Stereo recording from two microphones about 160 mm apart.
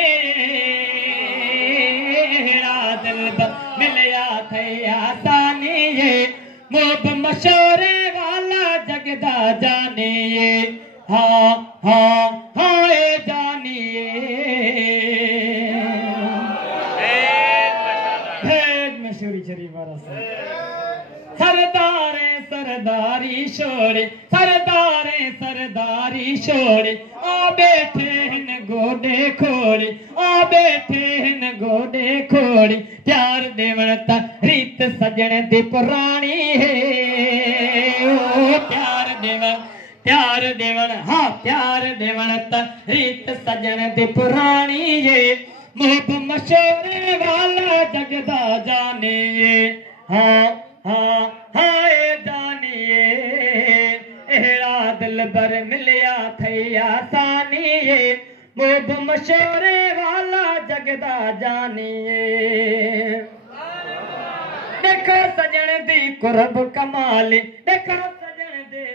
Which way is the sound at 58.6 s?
40° right (ahead or behind).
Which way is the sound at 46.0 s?
65° right (ahead or behind).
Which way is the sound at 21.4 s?
50° right (ahead or behind).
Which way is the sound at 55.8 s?
40° right (ahead or behind).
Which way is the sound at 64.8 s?
30° right (ahead or behind).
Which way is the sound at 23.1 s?
55° right (ahead or behind).